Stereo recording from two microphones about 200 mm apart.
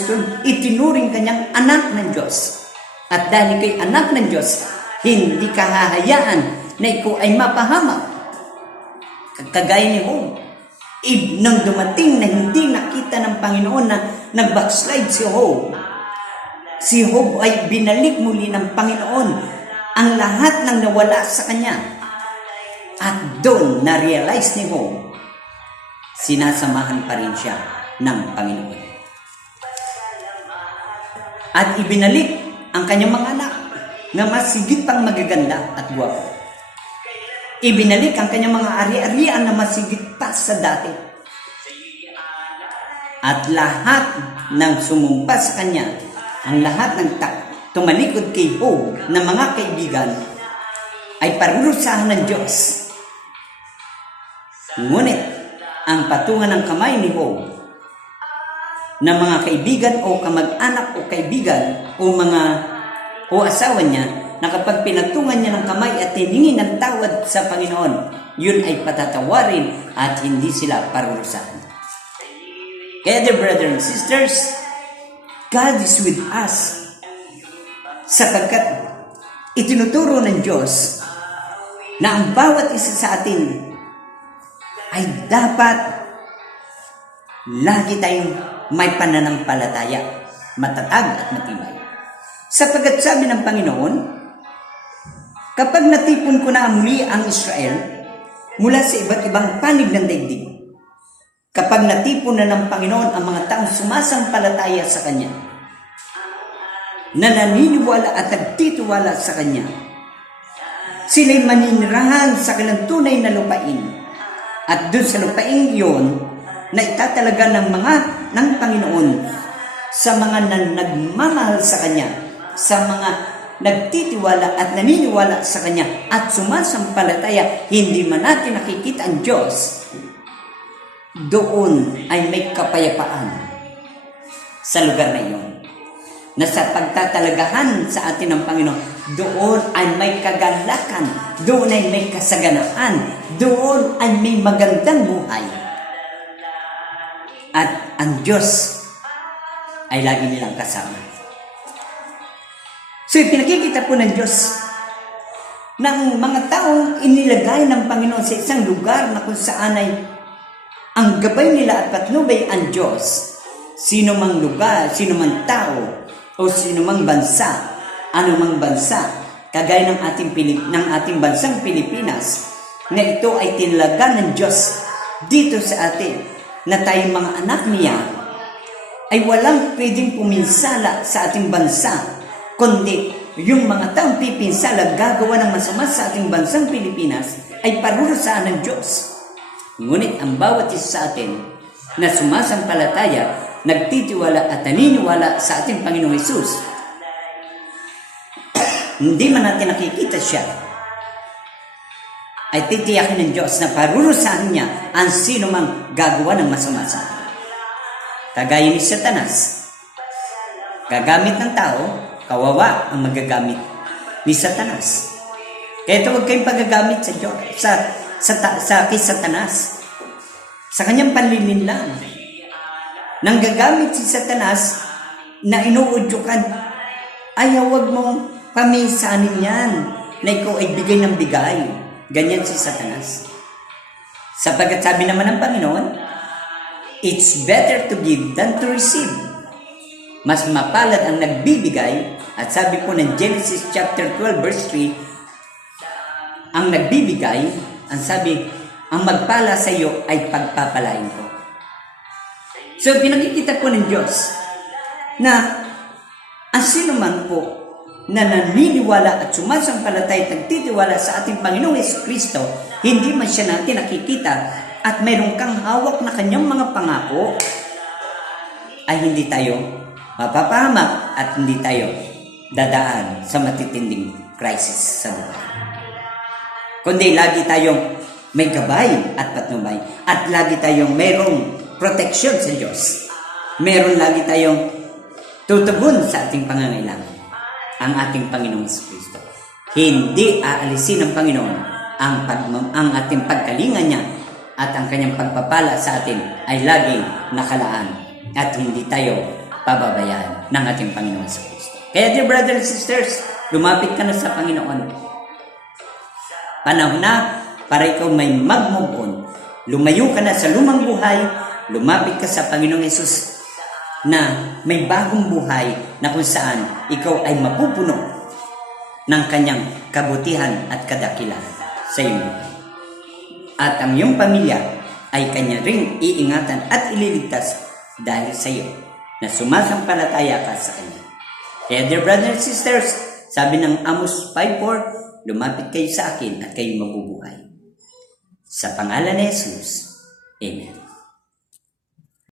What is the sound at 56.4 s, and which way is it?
A woman's voice, centre (ahead or behind).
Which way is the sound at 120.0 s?
5° left (ahead or behind).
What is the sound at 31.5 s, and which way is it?
A woman's voice, centre (ahead or behind).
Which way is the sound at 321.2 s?
30° right (ahead or behind).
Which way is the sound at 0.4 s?
Centre (ahead or behind).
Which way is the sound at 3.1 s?
Centre (ahead or behind).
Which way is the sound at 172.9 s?
5° left (ahead or behind).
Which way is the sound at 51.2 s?
Centre (ahead or behind).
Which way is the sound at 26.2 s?
Centre (ahead or behind).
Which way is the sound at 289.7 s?
Centre (ahead or behind).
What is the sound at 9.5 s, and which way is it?
A woman's voice, centre (ahead or behind).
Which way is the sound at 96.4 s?
Centre (ahead or behind).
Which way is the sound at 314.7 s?
5° left (ahead or behind).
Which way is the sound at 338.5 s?
Centre (ahead or behind).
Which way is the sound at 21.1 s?
Centre (ahead or behind).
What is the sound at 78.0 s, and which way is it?
A woman's voice, centre (ahead or behind).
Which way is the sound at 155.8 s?
5° left (ahead or behind).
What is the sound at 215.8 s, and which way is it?
A woman's voice, centre (ahead or behind).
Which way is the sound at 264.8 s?
Centre (ahead or behind).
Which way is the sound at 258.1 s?
Centre (ahead or behind).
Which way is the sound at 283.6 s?
Centre (ahead or behind).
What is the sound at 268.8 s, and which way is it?
A woman's voice, centre (ahead or behind).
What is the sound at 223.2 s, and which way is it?
A woman's voice, centre (ahead or behind).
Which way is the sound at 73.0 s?
Centre (ahead or behind).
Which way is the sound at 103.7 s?
5° left (ahead or behind).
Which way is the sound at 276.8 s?
Centre (ahead or behind).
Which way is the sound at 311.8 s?
Centre (ahead or behind).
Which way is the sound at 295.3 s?
Centre (ahead or behind).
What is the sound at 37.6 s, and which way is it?
A woman's voice, centre (ahead or behind).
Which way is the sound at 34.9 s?
Centre (ahead or behind).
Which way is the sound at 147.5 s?
Centre (ahead or behind).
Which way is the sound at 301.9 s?
Centre (ahead or behind).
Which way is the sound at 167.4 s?
Centre (ahead or behind).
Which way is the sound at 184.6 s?
Centre (ahead or behind).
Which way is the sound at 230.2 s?
Centre (ahead or behind).